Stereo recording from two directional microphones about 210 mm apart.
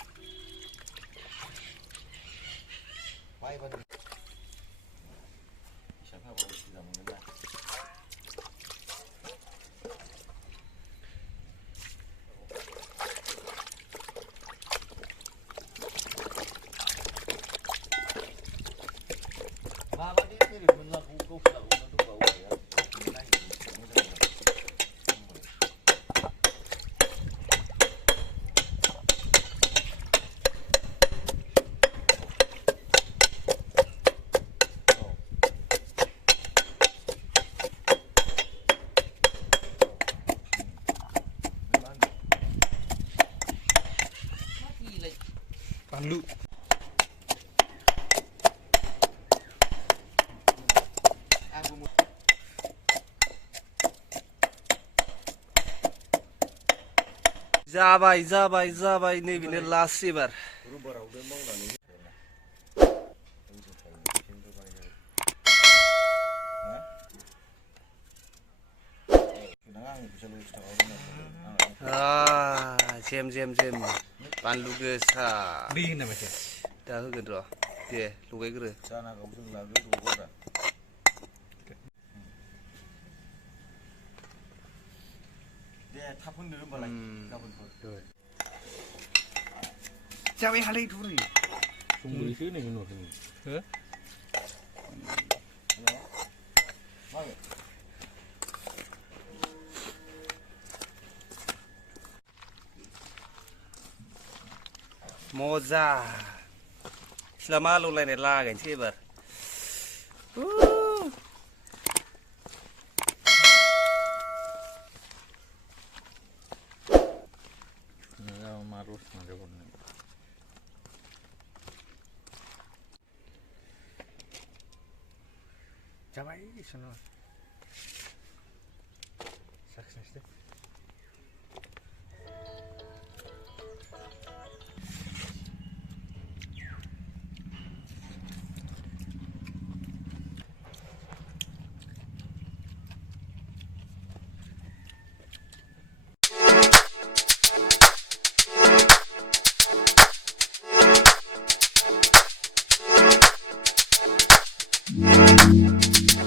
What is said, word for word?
ไปก่อนฉันพาไปที่ทำงานได้Palu. Zabai, zabai, zabai ni bini last ever. Ah, jam jam jam. Panlu ke sa. Bikin apa sih? Dah ke gendro. Dia, lukai ke? Sana kau sudah lagu tu kau. Dia tapun dulu balai. Tapun dulu. Cawe halai tu ni. Sungguh isi ni kena ni. Hah? Mana? Moza, selama lu lain lagi sih ber. Ya marus macam mana? Coba ini sana. Sukses deh.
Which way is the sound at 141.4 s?
45° left (ahead or behind).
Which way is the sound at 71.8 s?
5° right (ahead or behind).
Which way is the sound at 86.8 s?
Centre (ahead or behind).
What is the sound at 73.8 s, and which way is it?
Cutlery, 15° left (ahead or behind).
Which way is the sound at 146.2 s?
Centre (ahead or behind).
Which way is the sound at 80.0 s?
15° left (ahead or behind).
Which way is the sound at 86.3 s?
5° left (ahead or behind).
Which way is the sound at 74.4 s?
5° right (ahead or behind).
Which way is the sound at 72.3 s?
Centre (ahead or behind).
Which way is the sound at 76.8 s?
5° right (ahead or behind).